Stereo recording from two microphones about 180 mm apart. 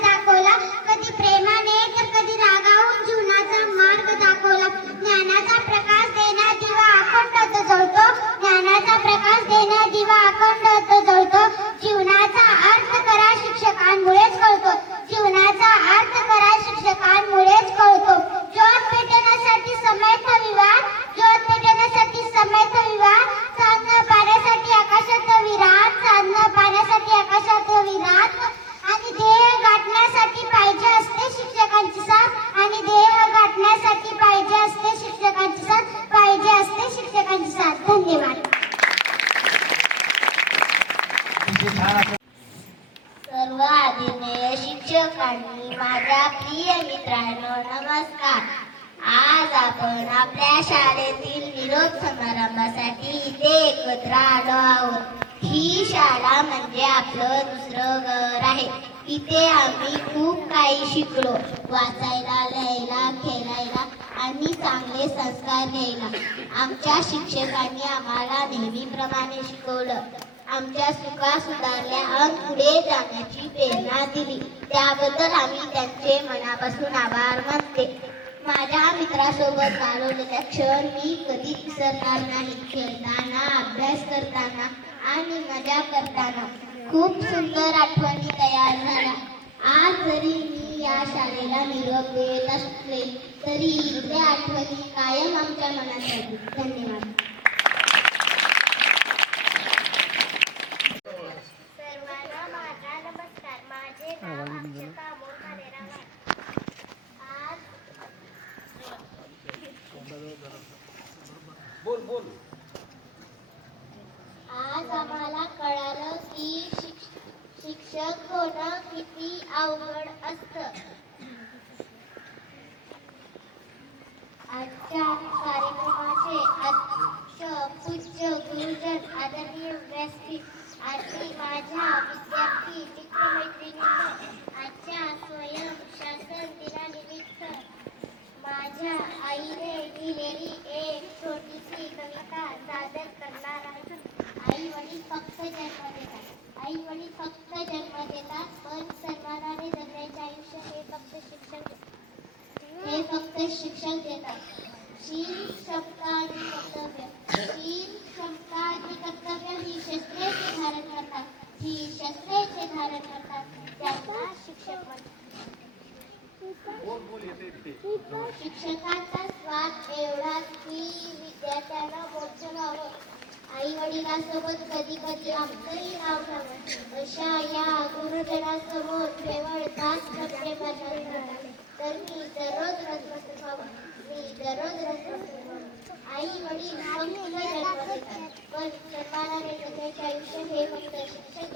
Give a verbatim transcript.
दाखवला, कधी प्रेमाने तर कधी रागावून जीवनाचा मार्ग दाखवला. ज्ञानाचा प्रकाश देणा दिवा अखंड जळतो, ज्ञानाचा प्रकाश देणा दिवा अखंड जळतो. जीवनाचा अर्थ करा शिक्षकांमुळेच कळतो, जीवनाचा अर्थ करा शिक्षकांमुळेच कळतो. ज्योत पेटवण्यासाठी समर्थ विवाद, ज्योत पेटवण्यासाठी समर्थ विवाद. चांदणं पाण्यासाठी आकाशात विराट, चांदणं पाण्यासाठी आकाशात विराट. आणि देह गाठण्यासाठी पाहिजे असते शिक्षकांची साथ, आणि देह गाठण्यासाठी पाहिजे असते शिक्षकांची साथ, पाहिजे असते शिक्षकांची साथ. धन्यवाद. सर्व आदरणीय शिक्षकांनी, माझ्या प्रिय मित्रांनो नमस्कार. आज आपण आपल्या शाळेतील निरोप समारंभासाठी इथे एकत्र आलो आहोत. ही शाळा म्हणजे आपलं दुसरं घर आहे. इथे आम्ही खूप काही शिकलो, वाचायला, लिहायला, खेळायला आणि चांगले संस्कार घ्यायला. आमच्या शिक्षकांनी आम्हाला नेहमीप्रमाणे शिकवलं, आमच्या चुका सुधारल्या आणि पुढे जाण्याची प्रेरणा दिली. त्याबद्दल आम्ही त्यांचे मनापासून आभार मानते. माझ्या मित्रासोबत घालवलेला क्षण मी कधी विसरणार नाही. खेळताना, अभ्यास करताना आणि मजा करताना खूप सुंदर आठवणी तयार झाल्या. आज जरी मी या शाळेला निरोप देत असले तरी इथल्या आठवणी कायम आमच्या मनात राहतील. धन्यवाद. सर्वांना माझा नमस्कार. माझे नाव अक्षता अमोल भालेराव आहे. आज बोल बोल आज आम्हाला कळालं की शिक्षक होणं किती अवघड असतं. आजच्या कार्यक्रमाचे अध्यक्ष पूज्य गुरुजन आदरणीय व्यासपीठ आणि माझ्या विद्यार्थी मित्रमैत्रिणींनो, आजच्या स्वयंशासन दिनानिमित्त माझ्या आईने लिहिलेली एक छोटीशी कविता सादर करणार आहे. आई वडील फक्त जन्म देतात, आई वडील फक्त जन्म देतात, पण सन्मानाने जगण्याचे आयुष्य हे फक्त शिक्षक हे फक्त शिक्षक देतात. शील, क्षमता आणि कर्तव्य, शील, क्षमता आणि कर्तव्य ही शस्त्रेचे धारण करतात, ही शस्त्रेचे धारण करतात. त्यांना शिक्षक म्हणतात. शिक्षकांचा स्वार्थ एवढाच की विद्यार्थ्यांना मोठं व्हावं, आई वडिलांसोबत कधी कधी आमचंही नाव घ्यावं, अशा या गुरुजनांसमोर केवळ पाच टक्के मतदान झाले तर मी दररोज रसमस्त व्हावं, मी दररोज रसमस्त व्हावं. आई वडील फक्त जन्म देतात, पण सन्मानाने जगण्याचे आयुष्य हे फक्त शिक्षक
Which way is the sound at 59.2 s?
40° left (ahead or behind).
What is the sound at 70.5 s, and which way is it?
Child singing, 35° left (ahead or behind).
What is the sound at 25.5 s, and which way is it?
Child singing, 25° left (ahead or behind).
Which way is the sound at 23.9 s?
25° left (ahead or behind).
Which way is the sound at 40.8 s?
20° right (ahead or behind).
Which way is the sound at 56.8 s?
35° left (ahead or behind).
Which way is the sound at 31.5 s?
25° left (ahead or behind).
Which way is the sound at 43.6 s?
30° left (ahead or behind).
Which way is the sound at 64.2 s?
35° left (ahead or behind).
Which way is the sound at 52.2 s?
55° left (ahead or behind).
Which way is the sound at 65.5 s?
40° left (ahead or behind).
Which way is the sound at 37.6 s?
25° left (ahead or behind).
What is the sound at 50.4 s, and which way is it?
Child singing, 50° left (ahead or behind).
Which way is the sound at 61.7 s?
30° left (ahead or behind).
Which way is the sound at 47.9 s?
35° left (ahead or behind).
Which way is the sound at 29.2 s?
20° left (ahead or behind).